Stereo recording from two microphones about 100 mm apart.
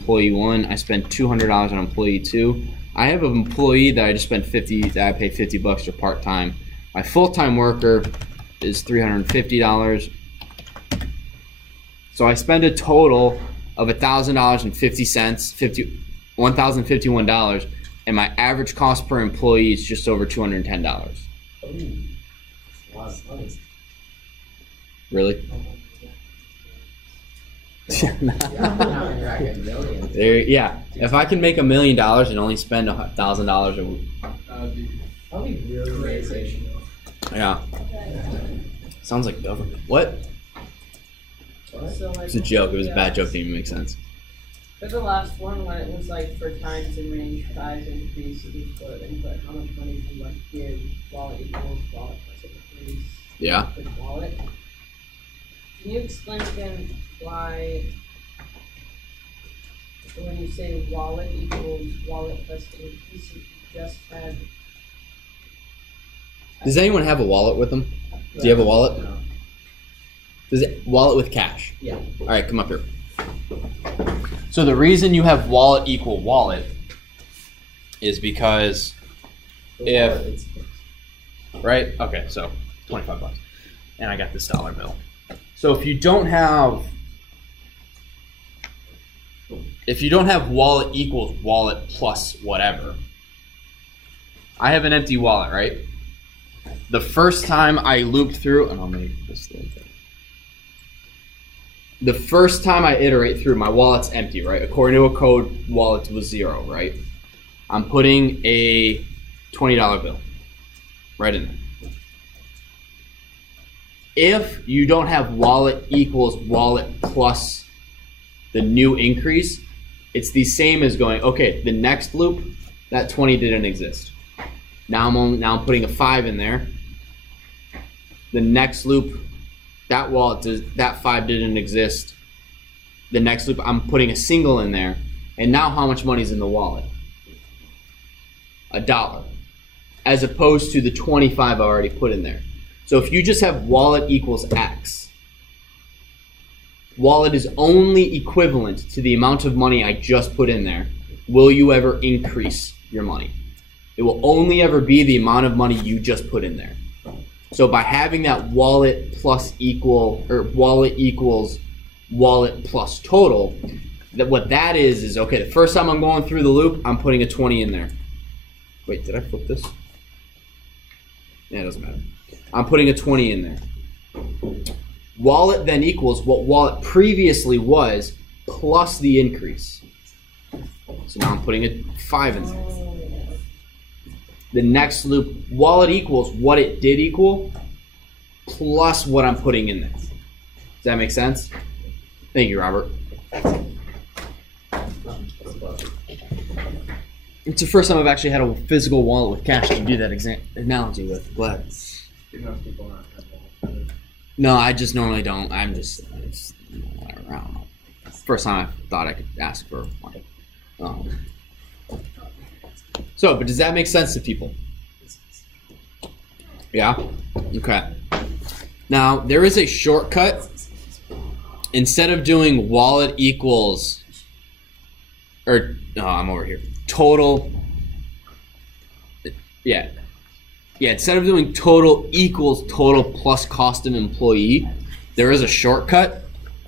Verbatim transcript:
employee one. I spent two hundred dollars on employee two. I have an employee that I just spent fifty. That I paid fifty bucks for part time. My full time worker is three hundred fifty dollars. So I spend a total of a thousand dollars and fifty cents, fifty one thousand fifty one dollars, and my average cost per employee is just over two hundred ten dollars. Wow. Really? there, yeah. If I can make a million dollars and only spend a thousand dollars a week, that'd be really amazing. Yeah. Sounds like government. What? It's a joke. It was a bad joke. Didn't even make sense. For the last one, when it was like for times and range size increase, you put input how much money you like give wallet equals wallet plus increase. Yeah. For wallet. Can you explain again why when you say wallet equals wallet plus increase, you just had. Does anyone have a wallet with them? Do you have a wallet? No. Does it wallet with cash? Yeah. All right, come up here. So the reason you have wallet equal wallet is because if right? Okay, so twenty-five bucks. And I got this dollar bill. So if you don't have if you don't have wallet equals wallet plus whatever, I have an empty wallet, right? The first time I looped through, and I'll make this thing. The first time I iterate through, my wallet's empty, right? According to a code, wallet was zero, right? I'm putting a twenty dollar bill right in there. If you don't have wallet equals wallet plus the new increase, it's the same as going, okay, the next loop, that twenty didn't exist. Now I'm only, now I'm putting a five in there. The next loop, that wallet does, that five didn't exist. The next loop, I'm putting a single in there. And now how much money is in the wallet? A dollar. As opposed to the twenty-five I already put in there. So if you just have wallet equals X, wallet is only equivalent to the amount of money I just put in there. Will you ever increase your money? It will only ever be the amount of money you just put in there. So by having that wallet plus equal, or wallet equals wallet plus total, that what that is is, okay, the first time I'm going through the loop, I'm putting a twenty in there. Wait, did I flip this? Yeah, it doesn't matter. I'm putting a twenty in there. Wallet then equals what wallet previously was plus the increase. So now I'm putting a five in there. The next loop, wallet equals what it did equal plus what I'm putting in there. Does that make sense? Thank you, Robert. It's the first time I've actually had a physical wallet with cash to do that exa- analogy with. Glad. No, I just normally don't. I'm just, it's, I don't know. First time I thought I could ask for one. Um, So, but does that make sense to people? Yeah? Okay. Now, there is a shortcut. Instead of doing wallet equals, or, no, I'm over here. Total, yeah. Yeah, instead of doing total equals total plus cost of employee, there is a shortcut.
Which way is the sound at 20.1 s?
40° left (ahead or behind).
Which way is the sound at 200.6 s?
35° left (ahead or behind).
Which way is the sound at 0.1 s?
40° left (ahead or behind).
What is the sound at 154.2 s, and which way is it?
Speech, 30° left (ahead or behind).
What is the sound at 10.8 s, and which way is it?
Typing, 40° left (ahead or behind).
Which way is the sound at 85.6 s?
25° left (ahead or behind).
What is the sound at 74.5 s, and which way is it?
Speech, 10° left (ahead or behind).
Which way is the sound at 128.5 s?
25° left (ahead or behind).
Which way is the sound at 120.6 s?
25° left (ahead or behind).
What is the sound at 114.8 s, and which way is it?
Speech, 30° left (ahead or behind).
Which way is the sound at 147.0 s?
25° left (ahead or behind).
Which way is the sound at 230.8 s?
30° left (ahead or behind).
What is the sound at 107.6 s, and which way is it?
Speech, 30° left (ahead or behind).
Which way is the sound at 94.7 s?
25° left (ahead or behind).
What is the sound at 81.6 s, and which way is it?
Speech, centre (ahead or behind).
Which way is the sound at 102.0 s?
30° left (ahead or behind).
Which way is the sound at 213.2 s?
30° left (ahead or behind).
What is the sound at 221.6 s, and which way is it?
Speech, 35° left (ahead or behind).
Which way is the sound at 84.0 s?
20° left (ahead or behind).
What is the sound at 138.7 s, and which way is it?
Speech, 30° left (ahead or behind).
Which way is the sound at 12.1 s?
30° left (ahead or behind).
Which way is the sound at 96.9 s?
15° left (ahead or behind).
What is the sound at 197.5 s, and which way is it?
Speech, 35° left (ahead or behind).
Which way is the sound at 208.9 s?
35° left (ahead or behind).